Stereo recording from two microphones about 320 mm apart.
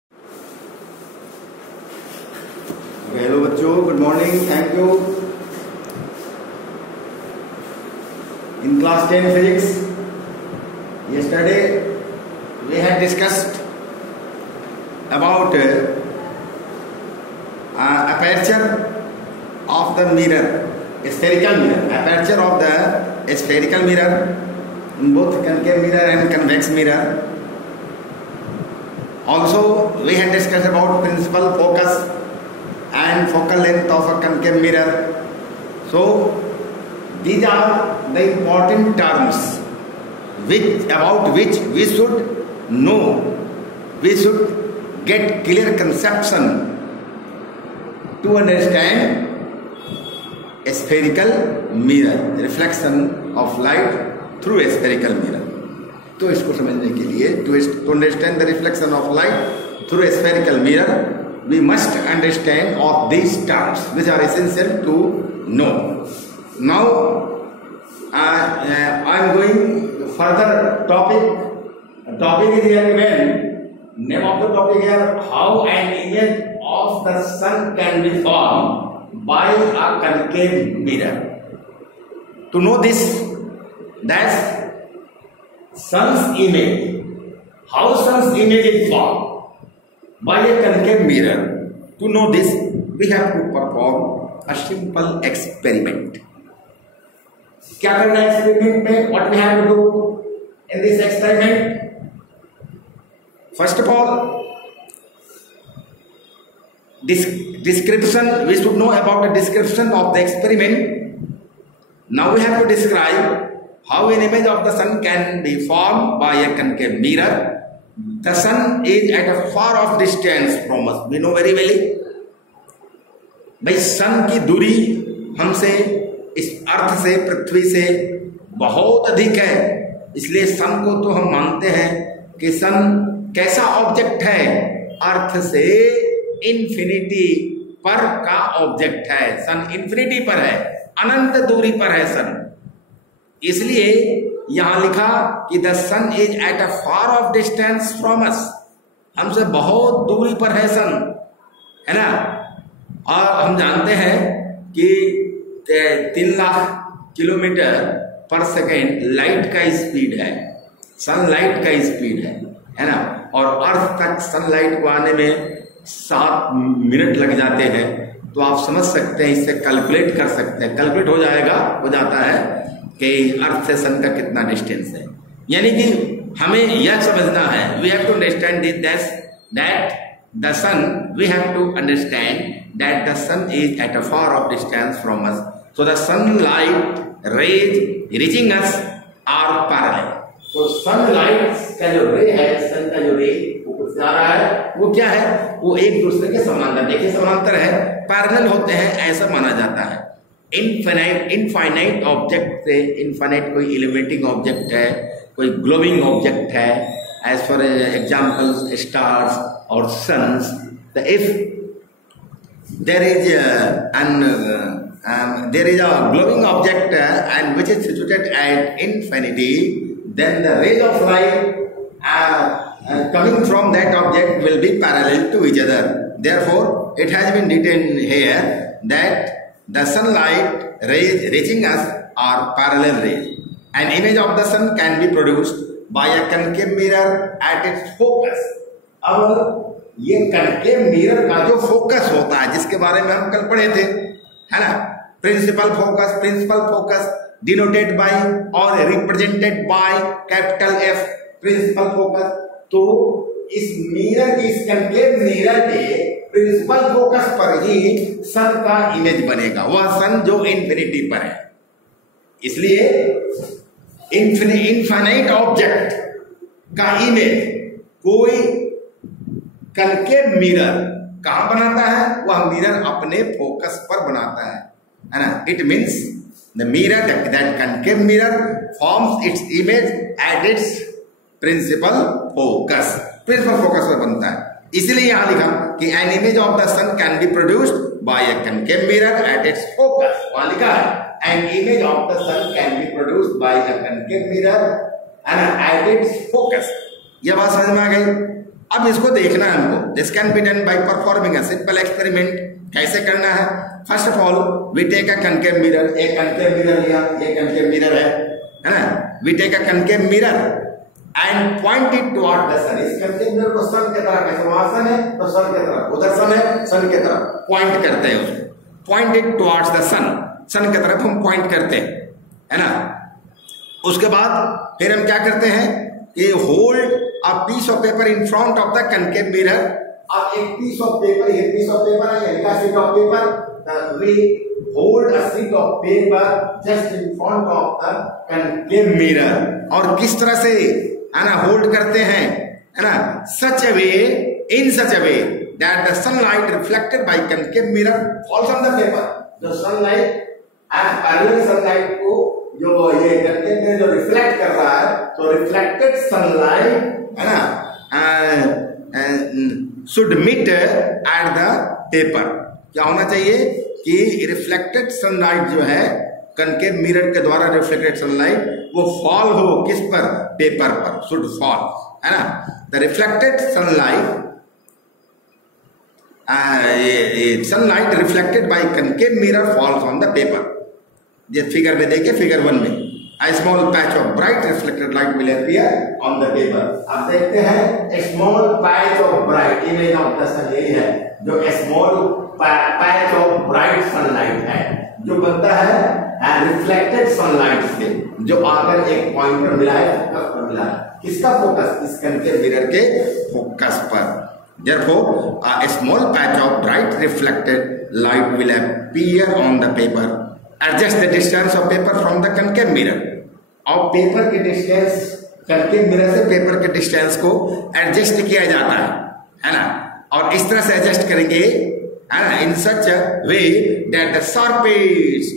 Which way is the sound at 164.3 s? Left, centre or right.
Left.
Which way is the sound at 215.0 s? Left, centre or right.
Left.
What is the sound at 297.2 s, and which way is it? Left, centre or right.
Speech, left.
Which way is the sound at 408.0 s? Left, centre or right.
Left.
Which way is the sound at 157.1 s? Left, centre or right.
Left.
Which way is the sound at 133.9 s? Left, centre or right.
Left.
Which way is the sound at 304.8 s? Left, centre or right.
Left.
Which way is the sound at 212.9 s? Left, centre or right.
Left.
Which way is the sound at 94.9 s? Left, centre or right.
Left.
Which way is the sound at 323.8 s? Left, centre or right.
Left.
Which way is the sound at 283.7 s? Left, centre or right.
Left.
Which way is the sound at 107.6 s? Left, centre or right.
Left.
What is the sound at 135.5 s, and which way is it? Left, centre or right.
A woman's voice, left.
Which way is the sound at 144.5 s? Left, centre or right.
Left.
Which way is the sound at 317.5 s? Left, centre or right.
Left.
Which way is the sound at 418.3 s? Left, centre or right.
Left.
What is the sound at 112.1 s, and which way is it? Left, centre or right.
A man's voice, left.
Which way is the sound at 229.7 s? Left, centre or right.
Left.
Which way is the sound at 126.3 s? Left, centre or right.
Left.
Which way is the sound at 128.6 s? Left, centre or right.
Left.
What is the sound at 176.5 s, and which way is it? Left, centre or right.
A man's voice, left.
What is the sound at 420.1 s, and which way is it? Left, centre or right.
A man's voice, left.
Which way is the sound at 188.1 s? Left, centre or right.
Left.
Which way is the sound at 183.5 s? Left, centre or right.
Left.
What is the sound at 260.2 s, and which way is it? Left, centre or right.
A man's voice, left.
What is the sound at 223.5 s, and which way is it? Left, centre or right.
Speech, left.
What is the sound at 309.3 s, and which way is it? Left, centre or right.
Speech, left.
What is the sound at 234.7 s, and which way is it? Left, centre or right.
Speech, left.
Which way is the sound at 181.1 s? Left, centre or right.
Left.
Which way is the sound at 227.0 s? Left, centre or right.
Left.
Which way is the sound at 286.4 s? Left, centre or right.
Left.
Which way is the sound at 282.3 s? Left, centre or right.
Left.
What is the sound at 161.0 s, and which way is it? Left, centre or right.
A man's voice, left.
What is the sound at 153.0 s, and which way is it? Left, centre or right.
A man's voice, left.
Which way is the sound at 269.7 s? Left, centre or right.
Left.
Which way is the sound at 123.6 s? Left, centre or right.
Left.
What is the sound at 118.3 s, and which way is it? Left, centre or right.
A woman's voice, left.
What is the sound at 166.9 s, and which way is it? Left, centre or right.
A man's voice, left.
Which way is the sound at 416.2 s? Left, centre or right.
Left.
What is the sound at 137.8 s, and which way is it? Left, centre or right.
A woman's voice, left.